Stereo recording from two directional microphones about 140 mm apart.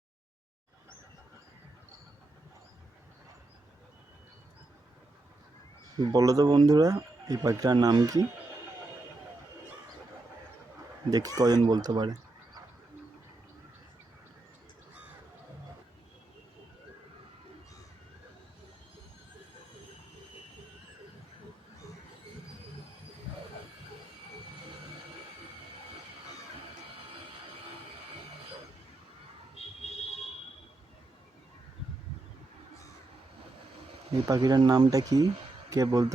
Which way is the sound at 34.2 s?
25° right (ahead or behind).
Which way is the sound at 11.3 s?
25° right (ahead or behind).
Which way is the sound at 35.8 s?
35° right (ahead or behind).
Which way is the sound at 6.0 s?
30° right (ahead or behind).